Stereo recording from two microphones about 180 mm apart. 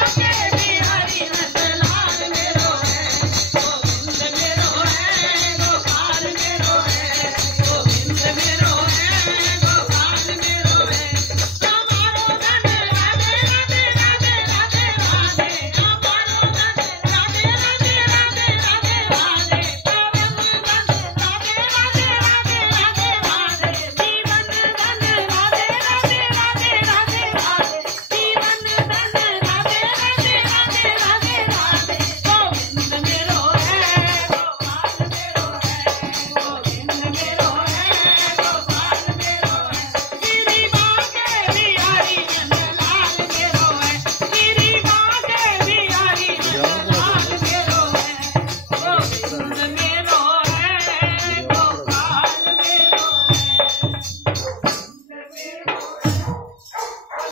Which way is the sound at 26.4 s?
40° right (ahead or behind).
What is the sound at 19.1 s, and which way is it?
Music, 60° right (ahead or behind).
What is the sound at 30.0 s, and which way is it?
Music, 45° right (ahead or behind).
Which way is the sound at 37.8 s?
45° right (ahead or behind).